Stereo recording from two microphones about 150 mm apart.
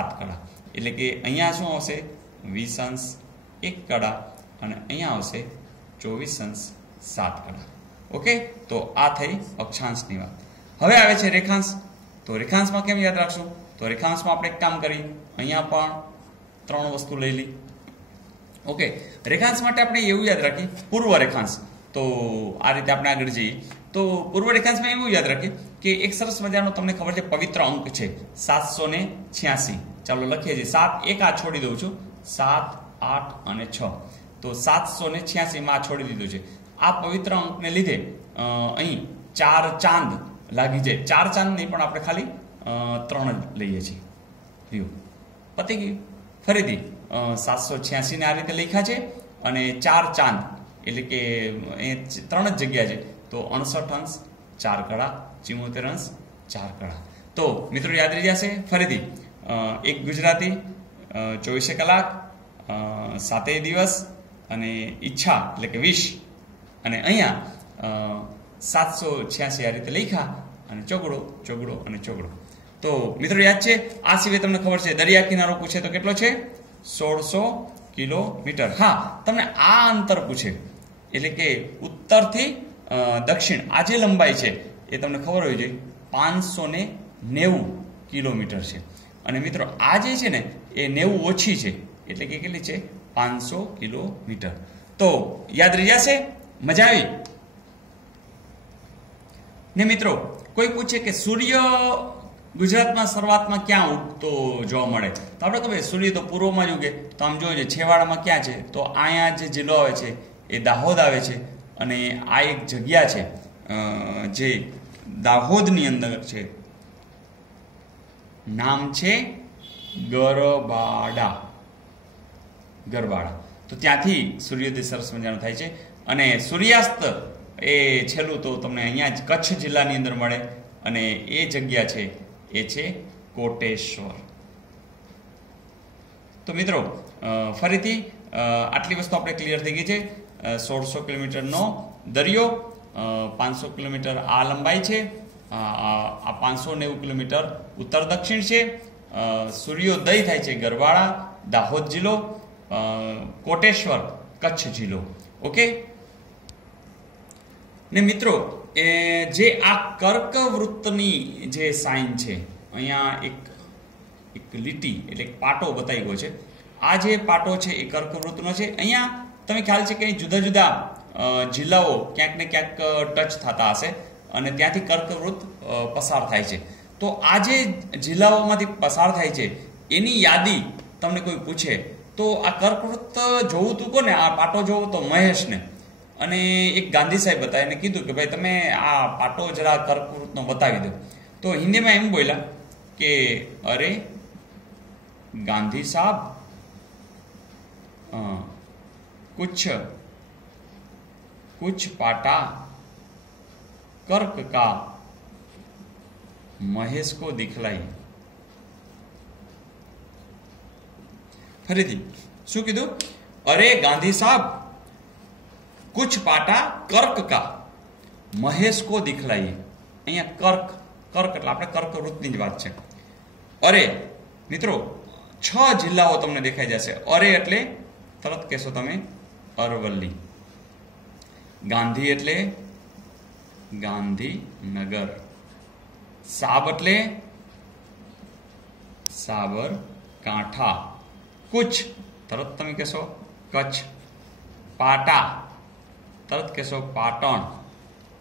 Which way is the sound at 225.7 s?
90° right.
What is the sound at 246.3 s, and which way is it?
A man's voice, 90° right.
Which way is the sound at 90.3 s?
90° right.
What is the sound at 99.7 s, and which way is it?
A man's voice, 90° right.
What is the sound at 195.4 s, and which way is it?
Speech, 90° right.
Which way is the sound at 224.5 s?
90° right.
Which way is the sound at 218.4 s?
90° right.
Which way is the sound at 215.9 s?
90° right.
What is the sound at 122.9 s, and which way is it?
A man's voice, 90° right.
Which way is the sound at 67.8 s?
90° right.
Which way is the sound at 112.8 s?
90° right.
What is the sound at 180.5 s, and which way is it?
Speech, 90° right.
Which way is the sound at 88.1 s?
90° right.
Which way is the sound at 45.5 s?
90° right.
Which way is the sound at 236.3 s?
90° right.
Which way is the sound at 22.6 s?
90° right.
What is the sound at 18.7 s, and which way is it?
A man's voice, 90° right.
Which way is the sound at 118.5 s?
90° right.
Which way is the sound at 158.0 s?
90° right.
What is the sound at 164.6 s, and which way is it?
A man's voice, 90° right.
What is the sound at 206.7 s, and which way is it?
A man's voice, 90° right.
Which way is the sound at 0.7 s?
90° right.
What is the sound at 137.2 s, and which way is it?
A man's voice, 90° right.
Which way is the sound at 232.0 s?
90° right.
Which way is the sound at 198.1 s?
90° right.